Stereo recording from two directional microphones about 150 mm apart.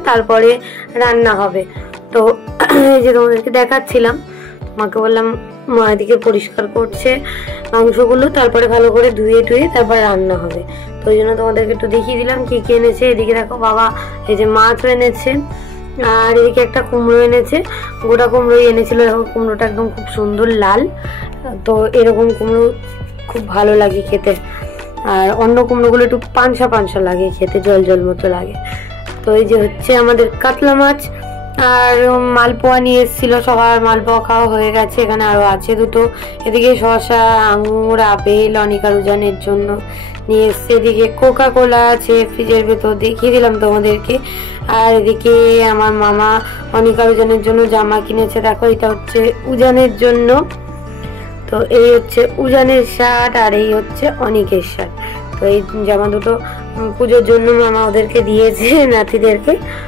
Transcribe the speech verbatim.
তারপরে রান্না হবে। তো এই যে তোমাদেরকে দেখাচ্ছিলাম, মাকে বললাম মা এদিকে পরিষ্কার করছে মাংসগুলো, তারপরে ভালো করে ধুয়ে টুয়ে তারপর রান্না হবে। তো ওই জন্য তোমাদেরকে একটু দেখিয়ে দিলাম কি কি এনেছে। এদিকে দেখো বাবা এই যে মাছও এনেছে, আর এদিকে একটা কুমড়ো এনেছে, গোটা কুমড়োই এনেছিল। দেখো কুমড়োটা একদম খুব সুন্দর লাল, তো এরকম কুমড়ো খুব ভালো লাগে খেতে, আর অন্য কুমড়োগুলো একটু পানসা পানসা লাগে খেতে, জল জল মতো লাগে। তো এই যে হচ্ছে আমাদের কাতলা মাছ, আর মালপোয়া নিয়ে এসেছিল, সবার মালপোয়া খাওয়া হয়ে গেছে, এখানে আরো আছে দুটো। এদিকে শসা, আঙুর, আপেল অনিকা রুজানের জন্য নিয়ে এসছে। এদিকে কোকা কোলা আছে ফ্রিজের ভেতর, দেখিয়ে দিলাম তোমাদেরকে। আর এদিকে আমার মামা অনিকা রুজানের জন্য জামা কিনেছে, দেখো এটা হচ্ছে উজানের জন্য। তো এই হচ্ছে উজানের শার্ট, আর এই হচ্ছে অনিকের শার্ট। তো এই জামা দুটো পুজোর জন্য মামা ওদেরকে দিয়েছে, নাতিদেরকে।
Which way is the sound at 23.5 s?
20° left (ahead or behind).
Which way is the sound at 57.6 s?
35° left (ahead or behind).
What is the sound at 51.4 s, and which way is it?
Music, 15° left (ahead or behind).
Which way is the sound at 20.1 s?
15° left (ahead or behind).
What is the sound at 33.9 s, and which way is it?
A woman's voice, 35° left (ahead or behind).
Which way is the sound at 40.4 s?
30° left (ahead or behind).